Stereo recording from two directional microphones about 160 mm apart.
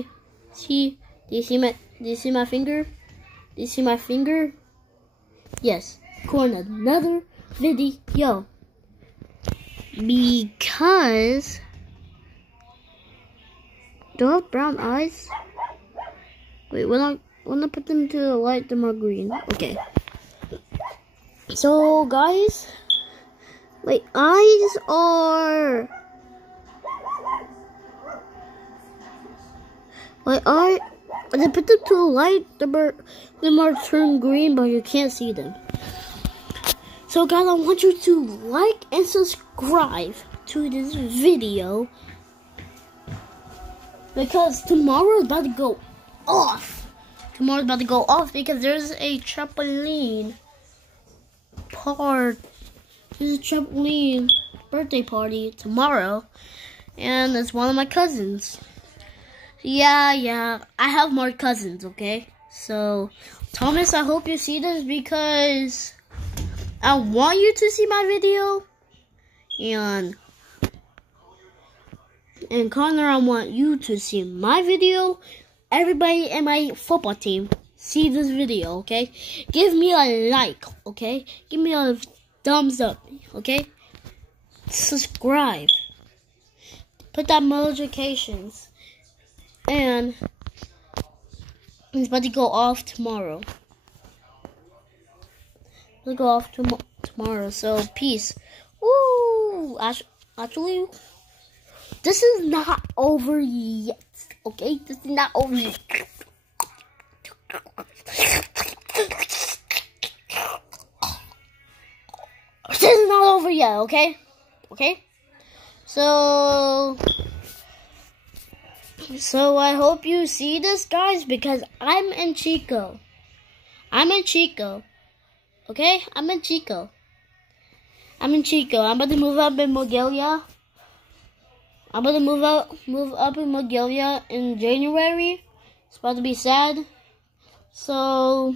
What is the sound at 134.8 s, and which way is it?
A woman's voice, 35° left (ahead or behind).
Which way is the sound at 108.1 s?
5° left (ahead or behind).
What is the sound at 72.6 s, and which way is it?
A woman's voice, 5° right (ahead or behind).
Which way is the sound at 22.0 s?
25° left (ahead or behind).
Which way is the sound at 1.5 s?
5° right (ahead or behind).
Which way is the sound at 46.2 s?
15° right (ahead or behind).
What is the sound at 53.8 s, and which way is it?
Speech, 35° right (ahead or behind).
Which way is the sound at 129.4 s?
5° left (ahead or behind).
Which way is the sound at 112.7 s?
Centre (ahead or behind).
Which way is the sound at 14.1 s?
20° left (ahead or behind).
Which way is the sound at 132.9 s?
45° left (ahead or behind).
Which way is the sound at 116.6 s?
25° left (ahead or behind).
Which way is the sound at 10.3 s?
5° right (ahead or behind).